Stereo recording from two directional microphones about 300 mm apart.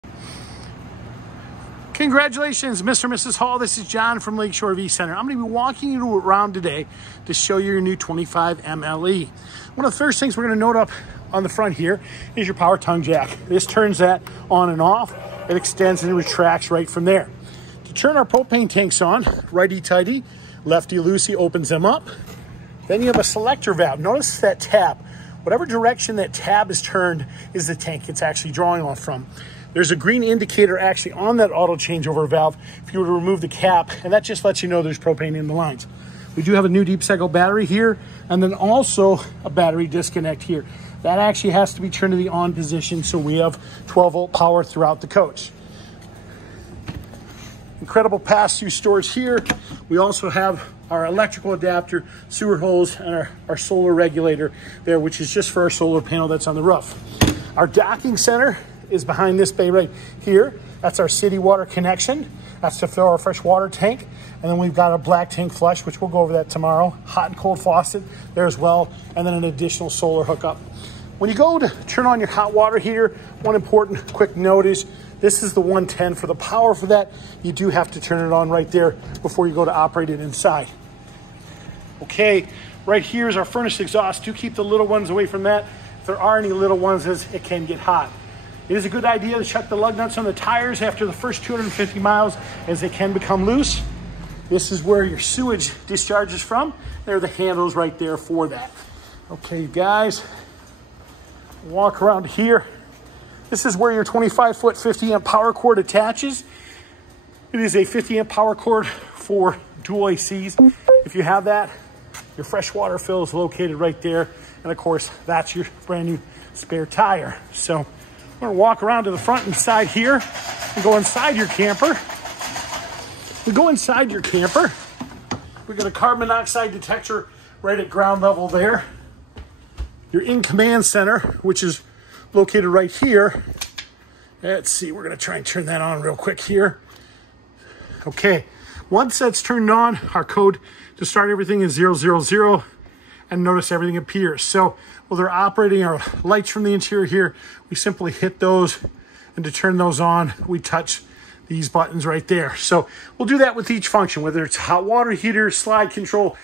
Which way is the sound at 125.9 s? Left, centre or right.
Centre.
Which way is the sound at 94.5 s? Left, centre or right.
Centre.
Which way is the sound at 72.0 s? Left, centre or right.
Centre.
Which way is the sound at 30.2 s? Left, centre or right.
Centre.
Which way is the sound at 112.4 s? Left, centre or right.
Centre.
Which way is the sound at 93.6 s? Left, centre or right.
Centre.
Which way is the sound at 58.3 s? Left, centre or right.
Centre.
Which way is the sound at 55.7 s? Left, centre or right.
Centre.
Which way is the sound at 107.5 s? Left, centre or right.
Centre.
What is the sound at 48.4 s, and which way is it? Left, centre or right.
Speech, right.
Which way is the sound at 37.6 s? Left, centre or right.
Right.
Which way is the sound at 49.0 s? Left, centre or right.
Centre.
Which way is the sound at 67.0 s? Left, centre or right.
Centre.